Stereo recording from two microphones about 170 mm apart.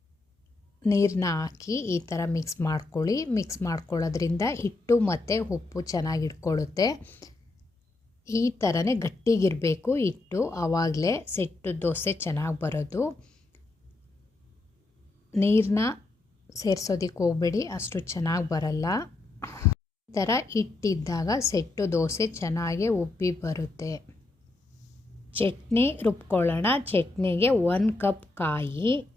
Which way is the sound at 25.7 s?
15° left (ahead or behind).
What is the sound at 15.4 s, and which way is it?
A woman's voice, 15° left (ahead or behind).